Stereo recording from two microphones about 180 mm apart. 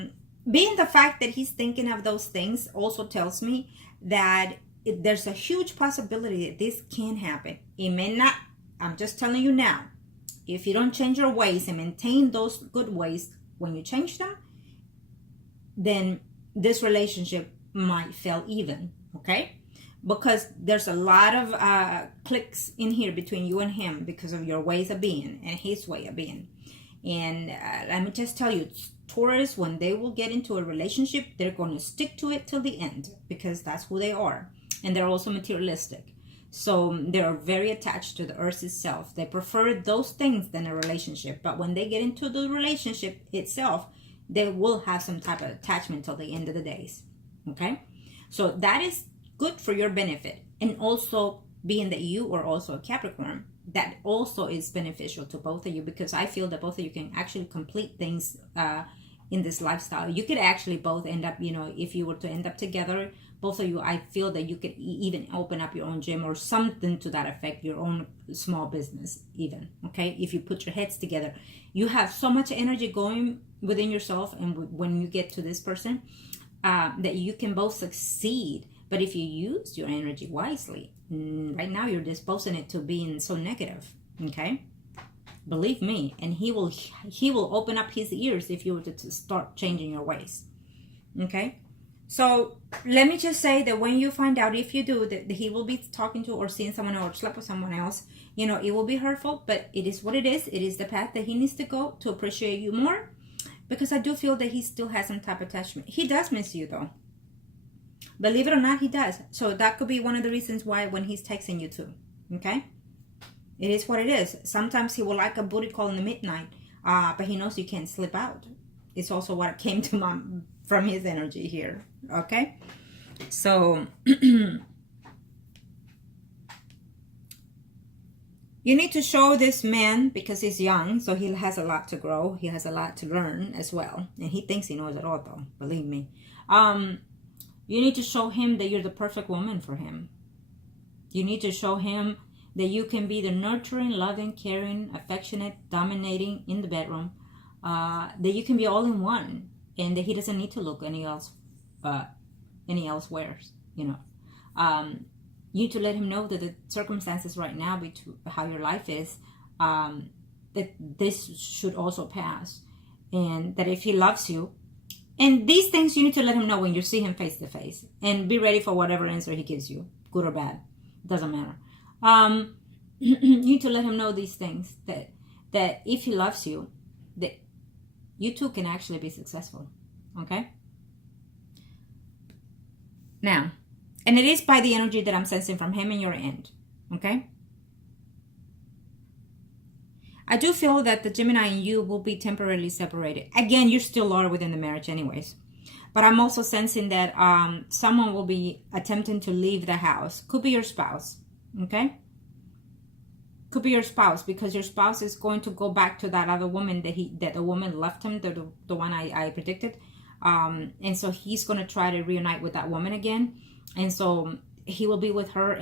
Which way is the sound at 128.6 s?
40° right (ahead or behind).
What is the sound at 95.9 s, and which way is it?
Speech, 45° right (ahead or behind).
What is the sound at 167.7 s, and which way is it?
A woman's voice, 30° right (ahead or behind).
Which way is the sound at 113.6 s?
45° right (ahead or behind).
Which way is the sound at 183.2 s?
45° right (ahead or behind).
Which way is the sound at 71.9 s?
35° right (ahead or behind).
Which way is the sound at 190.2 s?
40° right (ahead or behind).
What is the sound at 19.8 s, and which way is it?
A woman's voice, 40° right (ahead or behind).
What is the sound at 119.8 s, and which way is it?
Speech, 40° right (ahead or behind).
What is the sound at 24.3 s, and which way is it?
Speech, 40° right (ahead or behind).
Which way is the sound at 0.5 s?
45° right (ahead or behind).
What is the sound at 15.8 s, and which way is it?
A woman's voice, 40° right (ahead or behind).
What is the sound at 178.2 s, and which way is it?
A woman's voice, 30° right (ahead or behind).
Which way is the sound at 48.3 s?
40° right (ahead or behind).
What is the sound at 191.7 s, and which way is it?
Speech, 40° right (ahead or behind).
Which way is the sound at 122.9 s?
60° right (ahead or behind).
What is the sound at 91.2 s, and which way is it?
A woman's voice, 50° right (ahead or behind).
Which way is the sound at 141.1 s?
30° right (ahead or behind).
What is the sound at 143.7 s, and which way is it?
A woman's voice, 30° right (ahead or behind).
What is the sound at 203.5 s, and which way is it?
Speech, 35° right (ahead or behind).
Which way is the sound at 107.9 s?
45° right (ahead or behind).